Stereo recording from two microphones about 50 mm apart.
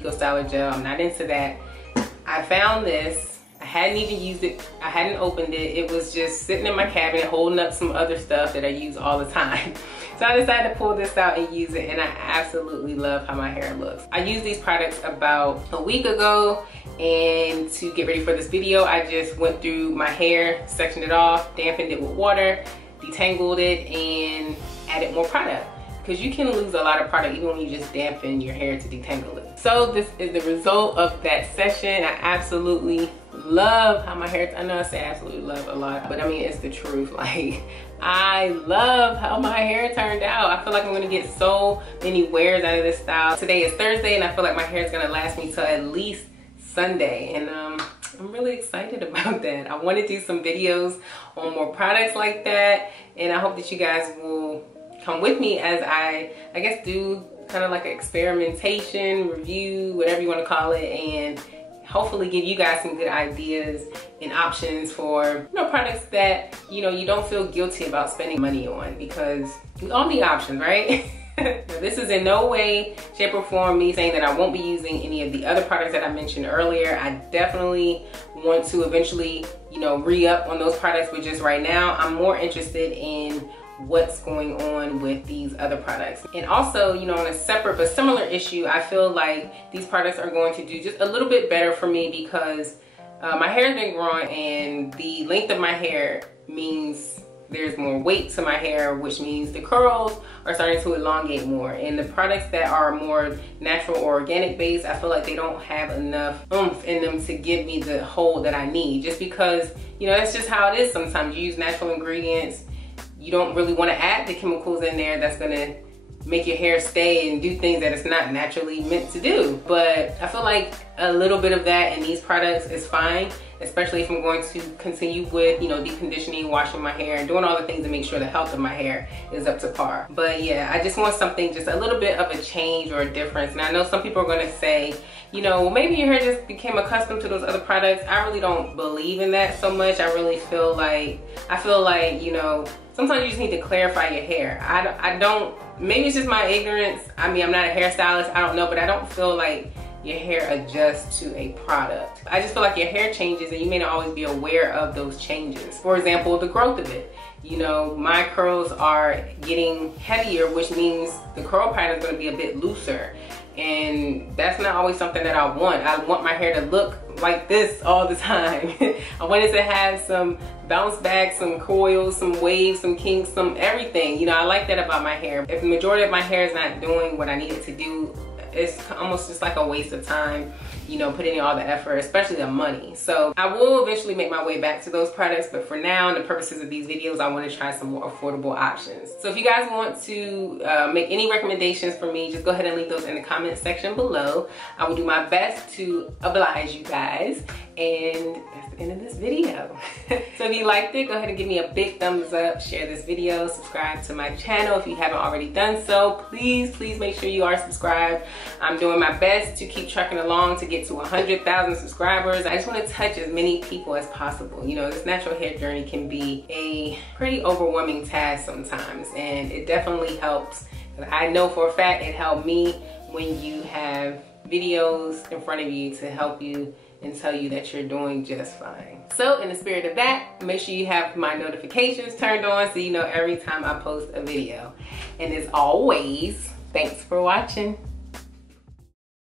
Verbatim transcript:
Sour gel. I'm not into that. I found this. I hadn't even used it. I hadn't opened it. It was just sitting in my cabinet holding up some other stuff that I use all the time. So I decided to pull this out and use it, and I absolutely love how my hair looks. I used these products about a week ago, and to get ready for this video, I just went through my hair, sectioned it off, dampened it with water, detangled it, and added more product. Because you can lose a lot of product even when you just dampen your hair to detangle it. So this is the result of that session. I absolutely love how my hair, I know I say absolutely love a lot, but I mean, it's the truth. Like, I love how my hair turned out. I feel like I'm gonna get so many wears out of this style. Today is Thursday, and I feel like my hair is gonna last me till at least Sunday. And um, I'm really excited about that. I wanna do some videos on more products like that, and I hope that you guys will come with me as I, I guess, do kind of like an experimentation, review, whatever you want to call it, and hopefully give you guys some good ideas and options for, you know, products that, you know, you don't feel guilty about spending money on, because we all need options, right? This is in no way, shape, or form me saying that I won't be using any of the other products that I mentioned earlier. I definitely want to eventually, you know, re-up on those products, but just right now, I'm more interested in what's going on with these other products. And also, you know, on a separate but similar issue, I feel like these products are going to do just a little bit better for me, because uh, my hair has been growing, and the length of my hair means there's more weight to my hair, which means the curls are starting to elongate more. And the products that are more natural or organic based, I feel like they don't have enough oomph in them to give me the hold that I need, just because, you know, that's just how it is. Sometimes you use natural ingredients, you don't really want to add the chemicals in there that's gonna make your hair stay and do things that it's not naturally meant to do. But I feel like a little bit of that in these products is fine, especially if I'm going to continue with, you know, deep conditioning, washing my hair, and doing all the things to make sure the health of my hair is up to par. But yeah, I just want something, just a little bit of a change or a difference. And I know some people are gonna say, you know, well, maybe your hair just became accustomed to those other products. I really don't believe in that so much. I really feel like, I feel like, you know, sometimes you just need to clarify your hair. I, I don't, maybe it's just my ignorance. I mean, I'm not a hairstylist, I don't know, but I don't feel like your hair adjusts to a product. I just feel like your hair changes, and you may not always be aware of those changes. For example, the growth of it. You know, my curls are getting heavier, which means the curl pattern is going to be a bit looser. And that's not always something that I want. I want my hair to look like this all the time. I want it to have some bounce back, some coils, some waves, some kinks, some everything. You know, I like that about my hair. If the majority of my hair is not doing what I need it to do, it's almost just like a waste of time, you know, putting in all the effort, especially the money. So I will eventually make my way back to those products, but for now, in the purposes of these videos, I want to try some more affordable options. So if you guys want to uh, make any recommendations for me, just go ahead and leave those in the comment section below. I will do my best to oblige you guys. And that's the end of this video. So if you liked it, go ahead and give me a big thumbs up, share this video, subscribe to my channel if you haven't already done so. Please, please make sure you are subscribed. I'm doing my best to keep trucking along to get to one hundred thousand subscribers. I just want to touch as many people as possible. You know, this natural hair journey can be a pretty overwhelming task sometimes, and it definitely helps. I know for a fact it helped me when you have videos in front of you to help you and tell you that you're doing just fine. So in the spirit of that, make sure you have my notifications turned on so you know every time I post a video. And as always, thanks for watching.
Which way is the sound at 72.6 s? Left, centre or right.
Centre.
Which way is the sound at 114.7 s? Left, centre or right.
Centre.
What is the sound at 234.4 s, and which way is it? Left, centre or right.
Music, centre.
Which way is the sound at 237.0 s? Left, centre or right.
Centre.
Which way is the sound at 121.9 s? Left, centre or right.
Centre.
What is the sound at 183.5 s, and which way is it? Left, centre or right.
Speech, centre.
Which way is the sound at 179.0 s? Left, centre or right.
Centre.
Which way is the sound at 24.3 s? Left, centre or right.
Centre.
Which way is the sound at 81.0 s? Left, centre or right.
Right.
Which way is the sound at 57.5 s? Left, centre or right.
Centre.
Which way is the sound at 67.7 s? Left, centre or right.
Centre.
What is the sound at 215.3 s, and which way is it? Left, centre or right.
Speech, centre.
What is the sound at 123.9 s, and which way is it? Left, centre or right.
Speech, centre.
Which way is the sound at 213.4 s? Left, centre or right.
Centre.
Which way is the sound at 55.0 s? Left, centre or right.
Centre.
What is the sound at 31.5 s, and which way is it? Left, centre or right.
A woman's voice, centre.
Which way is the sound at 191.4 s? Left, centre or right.
Centre.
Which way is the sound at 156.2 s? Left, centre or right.
Centre.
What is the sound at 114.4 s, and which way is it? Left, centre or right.
Speech, centre.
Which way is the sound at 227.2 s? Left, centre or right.
Centre.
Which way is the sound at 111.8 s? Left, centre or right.
Centre.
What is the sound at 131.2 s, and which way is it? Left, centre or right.
Speech, centre.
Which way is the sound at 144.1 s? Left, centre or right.
Centre.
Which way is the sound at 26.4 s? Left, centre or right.
Centre.